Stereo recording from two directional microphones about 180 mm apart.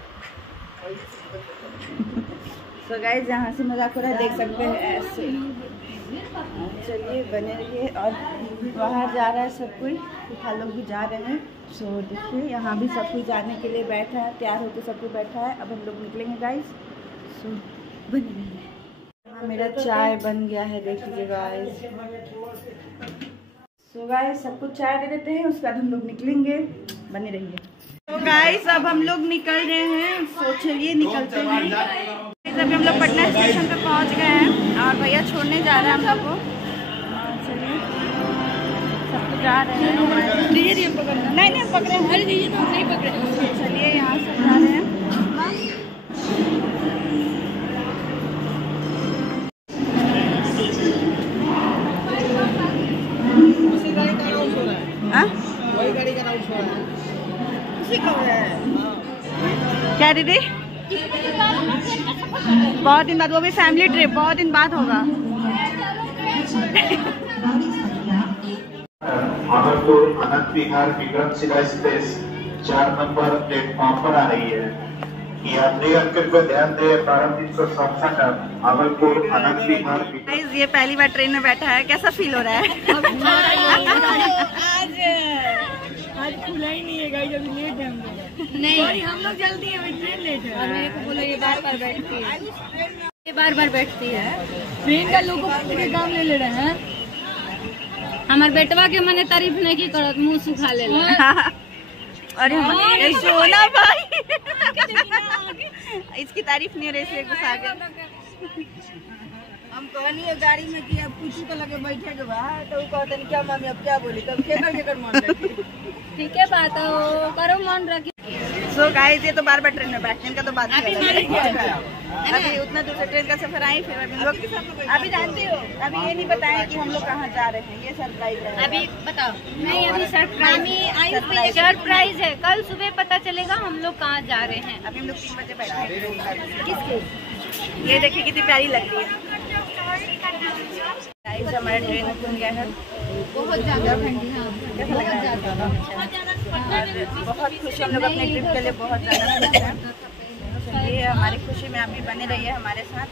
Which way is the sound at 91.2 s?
30° left (ahead or behind).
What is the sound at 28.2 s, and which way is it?
A woman's voice, centre (ahead or behind).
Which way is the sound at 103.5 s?
Centre (ahead or behind).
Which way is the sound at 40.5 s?
35° right (ahead or behind).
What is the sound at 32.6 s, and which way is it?
A woman's voice, 5° left (ahead or behind).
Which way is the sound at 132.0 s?
5° left (ahead or behind).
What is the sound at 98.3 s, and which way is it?
A woman's voice, 45° left (ahead or behind).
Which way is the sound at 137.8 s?
5° left (ahead or behind).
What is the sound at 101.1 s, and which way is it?
Speech, 5° right (ahead or behind).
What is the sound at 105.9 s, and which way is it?
Speech, 5° left (ahead or behind).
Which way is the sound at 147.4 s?
10° left (ahead or behind).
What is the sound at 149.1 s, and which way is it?
Speech, 55° right (ahead or behind).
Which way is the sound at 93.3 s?
45° left (ahead or behind).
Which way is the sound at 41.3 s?
20° right (ahead or behind).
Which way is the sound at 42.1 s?
50° right (ahead or behind).